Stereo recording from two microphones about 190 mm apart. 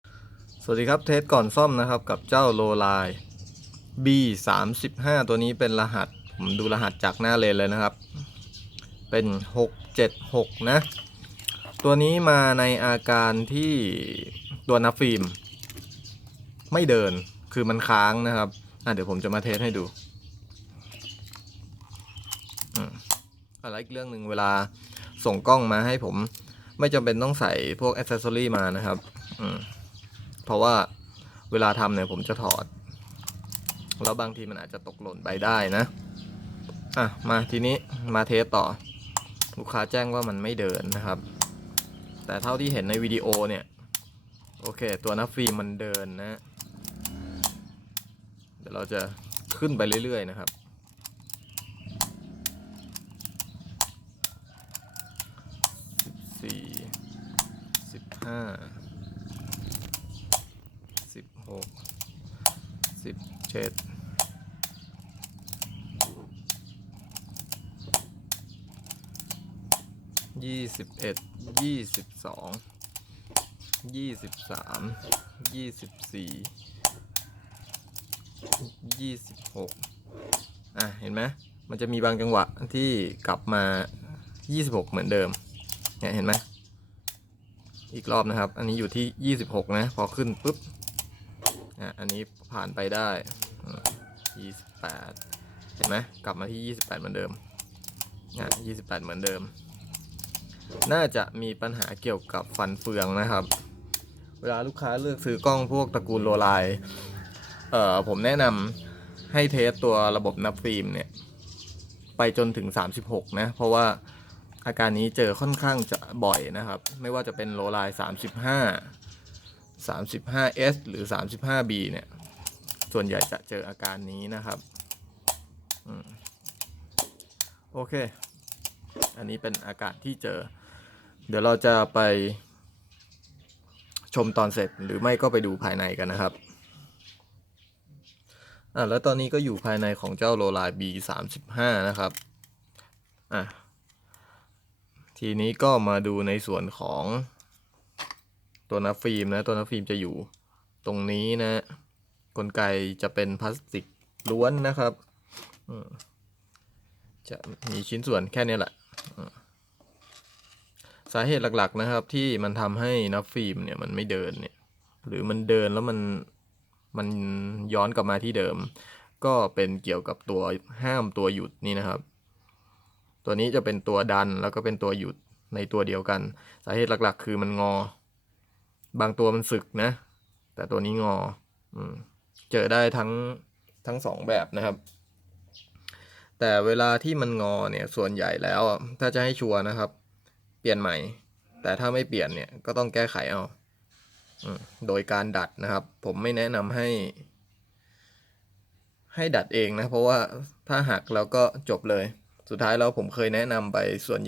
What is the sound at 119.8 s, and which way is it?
Speech, centre (ahead or behind).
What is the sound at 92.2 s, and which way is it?
Speech, 10° left (ahead or behind).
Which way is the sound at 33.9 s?
5° left (ahead or behind).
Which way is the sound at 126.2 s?
10° right (ahead or behind).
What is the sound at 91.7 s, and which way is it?
Computer keyboard, 10° left (ahead or behind).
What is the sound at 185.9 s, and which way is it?
Speech, centre (ahead or behind).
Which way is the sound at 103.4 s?
15° right (ahead or behind).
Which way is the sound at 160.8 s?
5° left (ahead or behind).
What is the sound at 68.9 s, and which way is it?
Typewriter, 15° right (ahead or behind).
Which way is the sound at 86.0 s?
5° left (ahead or behind).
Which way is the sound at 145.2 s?
Centre (ahead or behind).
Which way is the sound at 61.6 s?
15° right (ahead or behind).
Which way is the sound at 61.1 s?
5° left (ahead or behind).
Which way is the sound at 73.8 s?
5° left (ahead or behind).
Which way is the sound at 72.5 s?
15° right (ahead or behind).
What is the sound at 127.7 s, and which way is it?
Speech, 10° left (ahead or behind).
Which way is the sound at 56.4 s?
5° left (ahead or behind).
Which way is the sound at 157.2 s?
5° left (ahead or behind).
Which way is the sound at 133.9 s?
5° left (ahead or behind).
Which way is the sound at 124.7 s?
15° right (ahead or behind).